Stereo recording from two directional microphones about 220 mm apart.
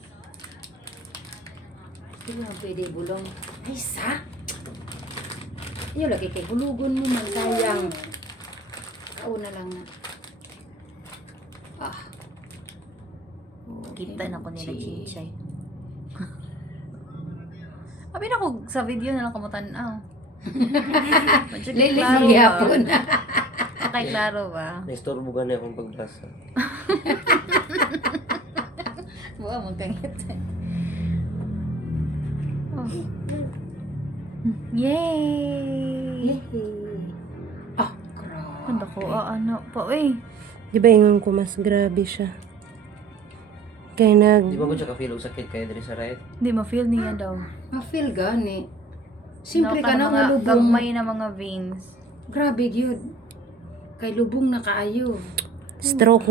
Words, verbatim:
Hindi mo pwede bulong. Ay, sa? Iyo lagi kay hulugon mo man, sayang. Kauna lang na. Ah. Kita na ko nila chinchay. Abi na ko sa video na lang kamutan-aw. Lilig mo yapon. Okay, klaro ba? Naistorbo ka na akong pagbasa. Buwa, magkangit. Oh. Yay! Yay! Ah, grabe. Kanda ko, ah, ano pa, eh. Di ba ingon ko mas grabe siya? Kaya nag... Di ba ko siya ka-feel o sakit kaya dali sa right? Di, ma-feel niya daw. Ma-feel gani. Siyempre ka na nga lubong. Gamay na mga veins. Grabe yun. Kay lubong na kaayo. Stroke.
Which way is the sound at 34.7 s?
10° right (ahead or behind).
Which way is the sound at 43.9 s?
45° right (ahead or behind).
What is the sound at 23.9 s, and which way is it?
A woman's voice, 5° right (ahead or behind).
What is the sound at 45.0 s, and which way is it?
Speech, 5° left (ahead or behind).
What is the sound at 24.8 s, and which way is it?
Speech, 15° left (ahead or behind).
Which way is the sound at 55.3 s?
45° right (ahead or behind).